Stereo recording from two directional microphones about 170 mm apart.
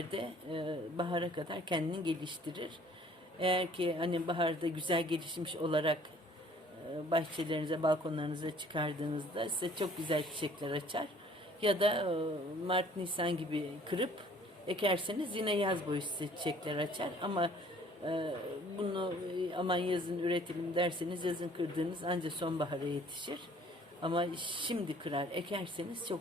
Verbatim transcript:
de e, bahara kadar kendini geliştirir. Eğer ki hani baharda güzel gelişmiş olarak e, bahçelerinize, balkonlarınıza çıkardığınızda size çok güzel çiçekler açar. Ya da e, Mart, Nisan gibi kırıp ekerseniz yine yaz boyu size çiçekler açar. Ama e, bunu aman yazın üretelim derseniz yazın kırdığınız ancak sonbahara yetişir. Ama şimdi kırar ekerseniz çok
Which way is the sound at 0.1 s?
30° right (ahead or behind).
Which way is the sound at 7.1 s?
30° right (ahead or behind).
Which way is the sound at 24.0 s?
30° right (ahead or behind).